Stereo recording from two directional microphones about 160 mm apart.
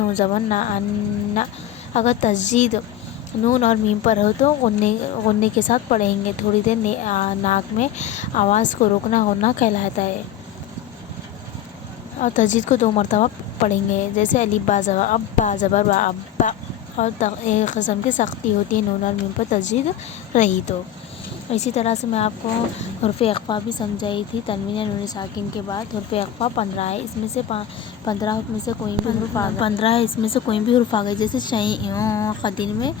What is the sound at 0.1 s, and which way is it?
A woman's voice, 50° left (ahead or behind).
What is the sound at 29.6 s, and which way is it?
Speech, 35° left (ahead or behind).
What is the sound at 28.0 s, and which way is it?
Speech, 25° left (ahead or behind).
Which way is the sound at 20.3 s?
50° left (ahead or behind).